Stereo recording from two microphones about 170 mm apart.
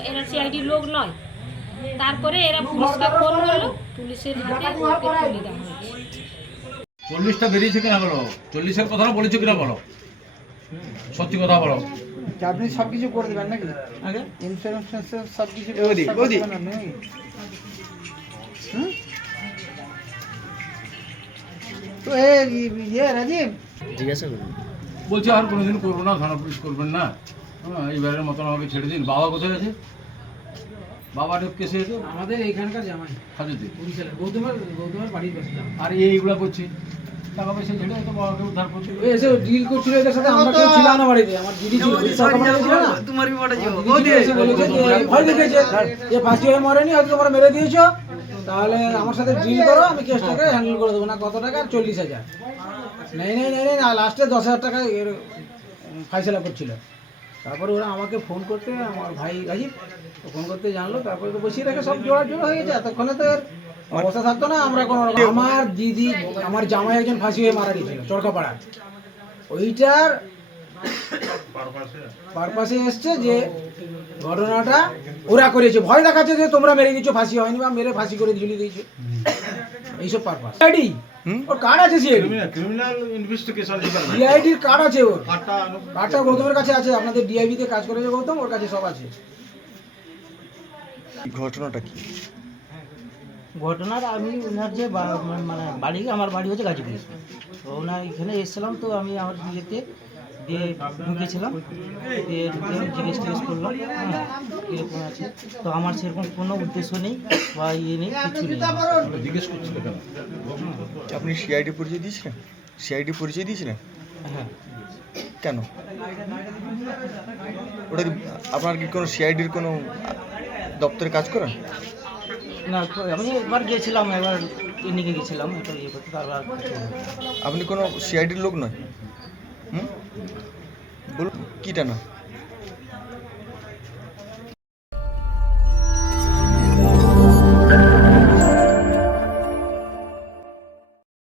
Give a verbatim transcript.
এরা সিআইডি লোক নয়। তারপরে এরা পুলিশকে ফোন করলো, পুলিশের হাতে ওকে তুলে দেওয়া হয়েছে। চল্লিশটা বেরিয়েছে কিনা বলো, চল্লিশের কথা বলেছো কিনা বলো, সত্যি কথা বলো। আপনি সব কিছু করে দেবেন নাকি আগে ইন্স্যুরেন্স সব কিছু ওদি ওদি হুম তো এই ইয়ে রাজীব জিজ্ঞাসা করুন, বলছি আর কোনোদিন করবো না, থানা পুলিশ করবেন না, হ্যাঁ এইবারের মতন আমাকে ছেড়ে দিন। বাবা কোথায় আছে? বাবা রেপ কেসে আছে আমাদের এইখানকার জামাই হাজতে গৌতমের গৌতমের বাড়ির পাশে। আর এইগুলা করছি টাকা পয়সা ছেড়ে তো বাবাকে উদ্ধার করছি। এসে ডিল করছিল এদের সাথে, আমরা কেউ ছিলাম না বাড়িতে, আমার দিদি ছিল, তোমার বিপদে ছিল বৌদি এসে বলেছে যে ভয় দেখেছে যে ফাঁসি হয়ে মরেনি, হয়তো তোমরা মেরে দিয়েছো, তাহলে আমার সাথে ডিল করো, আমি কেসটাকে হ্যান্ডেল করে দেবো। না কত টাকা? চল্লিশ হাজার। নেই নেই নেই না, লাস্টে দশ হাজার টাকা এর ফাইসলা করছিল। তারপরে ওরা আমাকে ফোন করতে, আমার ভাই রাজীব ফোন করতে জানলো, তারপরে তো বসিয়ে রেখে সব জোড়া জোড়া হয়ে গেছে। এতক্ষণে তো অবস্থা থাকতো না। আমরা কোনো আমার দিদি আমার জামাই একজন ফাঁসি হয়ে মারা গেছিল চরকাপাড়া, ওইটার পারপাসে এসছে যে ঘটনাটা ওরা করেছে, ভয় দেখাচ্ছে যে তোমরা মেরে দিচ্ছ, ফাঁসি হয়নি বা মেরে ফাঁসি করে ঝুলিয়ে দিয়েছো, এইসব পারপাস। সিআইডি ওর কার্ড আছে, সিআইডি ক্রিমিনাল ইনভেস্টিগেশন সিআইডির কার্ড আছে, ওর কার্ডটা গৌতমের কাছে আছে, আপনাদের ডিআইবি তে কাজ করেছে গৌতম, ওর কাছে সব আছে। ঘটনাটা কি? ঘটনার আমি ওনার যে মানে বাড়ি, আমার বাড়ি হচ্ছে গাজীপুর, তো ওনার এখানে এসেছিলাম, তো আমি আমার ইয়েতে দিয়ে ঢুকেছিলাম, দিয়ে জিজ্ঞেস টিজ্ঞেস করলাম হ্যাঁ কীরকম আছে, তো আমার সেরকম কোনো উদ্দেশ্য নেই বা ইয়ে নেই, কিছু নেই। জিজ্ঞেস করছিল কেন? আপনি সিআইডি পরিচয় দিয়েছিলেন? সিআইডি পরিচয় দিয়েছিলেন? হ্যাঁ। কেন? ওটা আপনার কি কোনো সিআইডির কোনো দপ্তরে কাজ করেন? না, আমি একবার গিয়েছিলাম, একবার ক্লিনিকে গেছিলাম, এটা ইয়ে করতে। তারপর আপনি কোনো সিআইডির লোক নয়? হুম বলুন কিটা না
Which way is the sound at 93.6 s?
30° left (ahead or behind).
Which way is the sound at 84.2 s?
30° left (ahead or behind).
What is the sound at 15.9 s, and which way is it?
Speech, 65° left (ahead or behind).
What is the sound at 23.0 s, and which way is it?
Speech, 35° right (ahead or behind).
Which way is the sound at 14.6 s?
10° right (ahead or behind).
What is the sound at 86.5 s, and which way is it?
Speech, 30° left (ahead or behind).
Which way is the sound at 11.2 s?
65° left (ahead or behind).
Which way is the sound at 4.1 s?
10° left (ahead or behind).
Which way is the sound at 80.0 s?
30° left (ahead or behind).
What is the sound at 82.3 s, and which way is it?
A man's voice, 65° left (ahead or behind).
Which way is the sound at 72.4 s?
35° left (ahead or behind).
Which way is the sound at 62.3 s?
30° left (ahead or behind).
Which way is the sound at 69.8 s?
35° left (ahead or behind).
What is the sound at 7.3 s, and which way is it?
A man's voice, 65° left (ahead or behind).